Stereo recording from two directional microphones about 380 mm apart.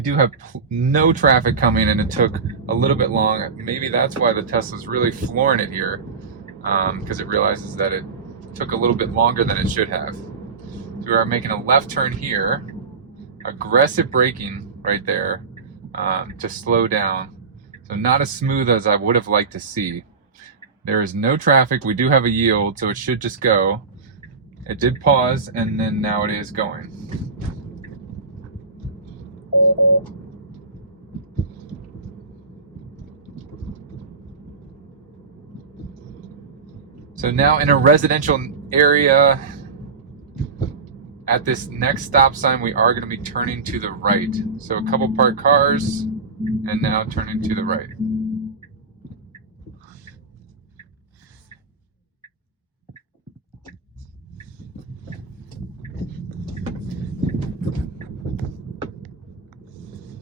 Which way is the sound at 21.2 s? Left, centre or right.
Right.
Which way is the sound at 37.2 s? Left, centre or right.
Right.